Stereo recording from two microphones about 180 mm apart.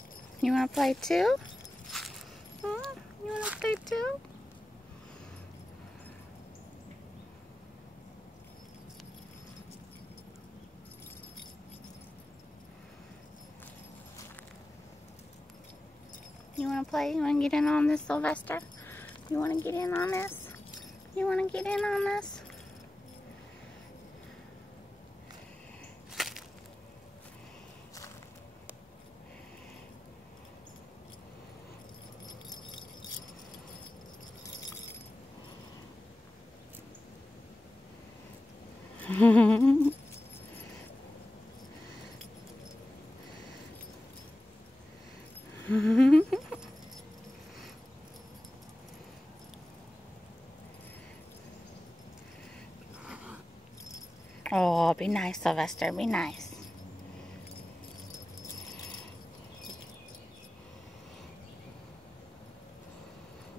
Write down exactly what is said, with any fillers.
You want to play too? Hmm? You want to play too? You want to play? You want to get in on this, Sylvester? You want to get in on this? You want to get in on this? Oh, be nice, Sylvester, be nice.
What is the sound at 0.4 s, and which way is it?
Speech, centre (ahead or behind).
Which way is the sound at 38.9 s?
10° left (ahead or behind).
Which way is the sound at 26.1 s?
Centre (ahead or behind).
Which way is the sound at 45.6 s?
5° left (ahead or behind).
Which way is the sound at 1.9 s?
Centre (ahead or behind).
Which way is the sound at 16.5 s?
Centre (ahead or behind).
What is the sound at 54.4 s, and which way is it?
A woman's voice, 5° left (ahead or behind).